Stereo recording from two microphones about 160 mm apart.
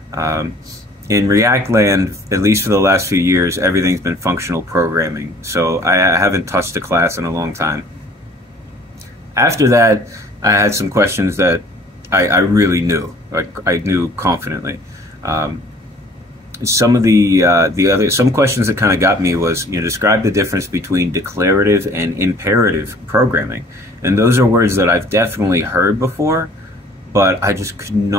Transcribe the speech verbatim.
Um, in React land, at least for the last few years, everything's been functional programming. So I haven't touched a class in a long time. After that, I had some questions that I, I really knew, like I knew confidently. Um, some of the uh, the other some questions that kind of got me was, you know, describe the difference between declarative and imperative programming, and those are words that I've definitely heard before, but I just could not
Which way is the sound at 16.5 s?
20° right (ahead or behind).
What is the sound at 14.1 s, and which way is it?
Speech, 15° right (ahead or behind).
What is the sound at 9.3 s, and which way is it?
Speech, 20° right (ahead or behind).